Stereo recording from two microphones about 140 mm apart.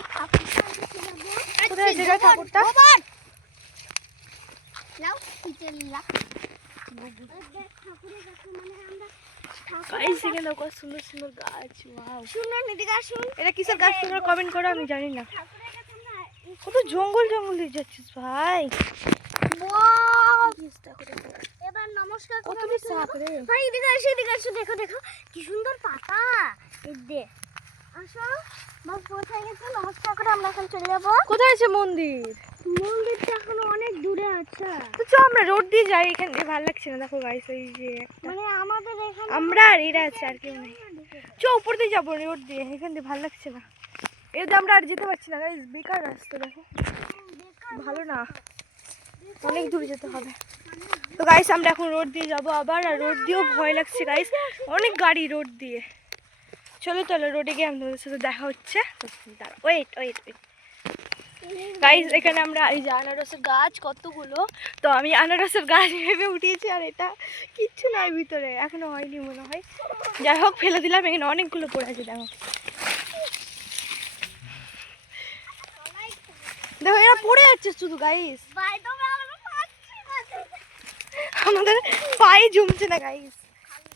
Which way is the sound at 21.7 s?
55° left (ahead or behind).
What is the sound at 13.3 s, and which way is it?
Speech, 25° left (ahead or behind).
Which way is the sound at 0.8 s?
50° left (ahead or behind).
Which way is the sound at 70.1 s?
10° left (ahead or behind).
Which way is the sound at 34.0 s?
80° right.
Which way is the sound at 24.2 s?
40° left (ahead or behind).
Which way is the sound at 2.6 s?
60° left (ahead or behind).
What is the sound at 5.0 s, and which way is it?
Speech, 45° left (ahead or behind).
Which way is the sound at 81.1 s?
10° left (ahead or behind).